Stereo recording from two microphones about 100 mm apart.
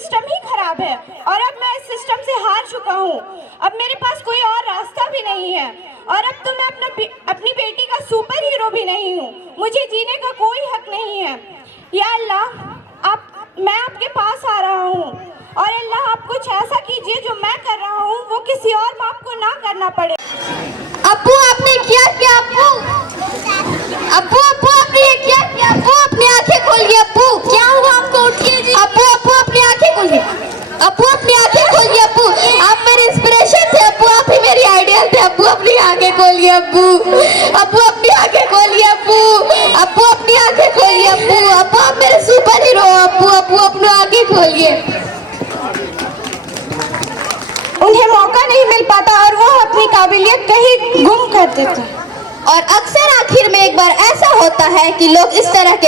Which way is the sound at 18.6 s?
25° right (ahead or behind).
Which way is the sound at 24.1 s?
40° right (ahead or behind).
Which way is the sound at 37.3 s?
40° right (ahead or behind).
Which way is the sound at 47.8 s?
35° right (ahead or behind).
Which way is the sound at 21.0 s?
40° right (ahead or behind).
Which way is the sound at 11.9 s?
20° right (ahead or behind).